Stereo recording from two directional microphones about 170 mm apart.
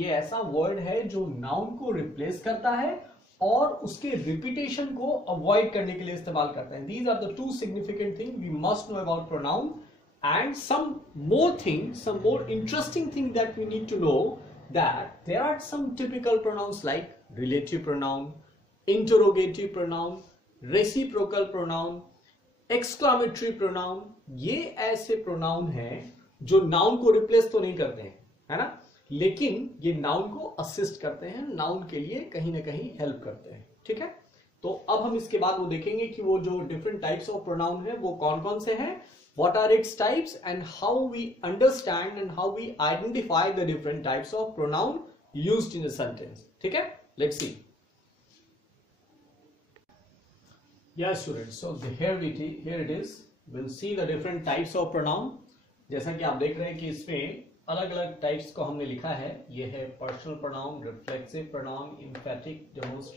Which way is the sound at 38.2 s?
25° left (ahead or behind).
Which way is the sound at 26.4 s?
30° left (ahead or behind).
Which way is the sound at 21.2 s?
20° left (ahead or behind).